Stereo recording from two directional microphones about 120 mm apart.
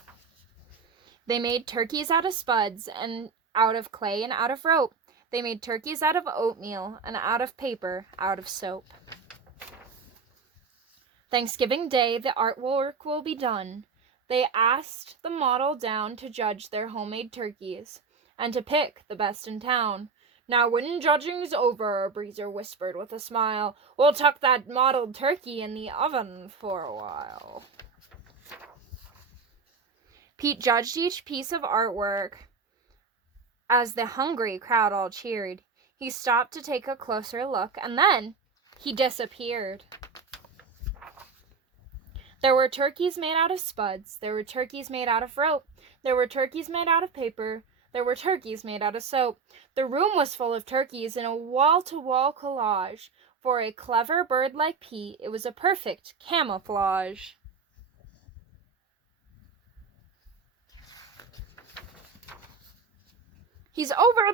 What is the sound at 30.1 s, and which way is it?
A woman's voice, 25° right (ahead or behind).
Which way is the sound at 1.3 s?
35° right (ahead or behind).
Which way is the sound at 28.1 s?
Centre (ahead or behind).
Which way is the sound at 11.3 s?
45° right (ahead or behind).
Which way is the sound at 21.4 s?
55° right (ahead or behind).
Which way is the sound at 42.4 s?
50° right (ahead or behind).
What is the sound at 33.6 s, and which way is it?
A woman's voice, 30° right (ahead or behind).